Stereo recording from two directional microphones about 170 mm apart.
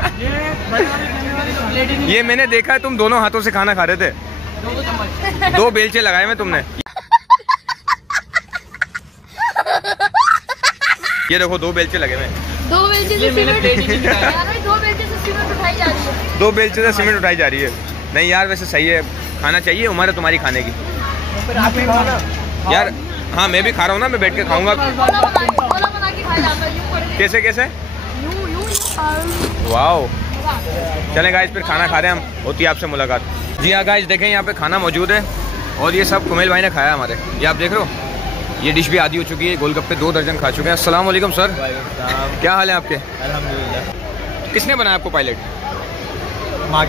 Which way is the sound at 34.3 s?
15° right (ahead or behind).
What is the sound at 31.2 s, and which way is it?
Speech, 10° right (ahead or behind).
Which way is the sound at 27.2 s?
5° right (ahead or behind).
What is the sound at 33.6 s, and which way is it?
Speech, 25° right (ahead or behind).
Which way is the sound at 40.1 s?
10° right (ahead or behind).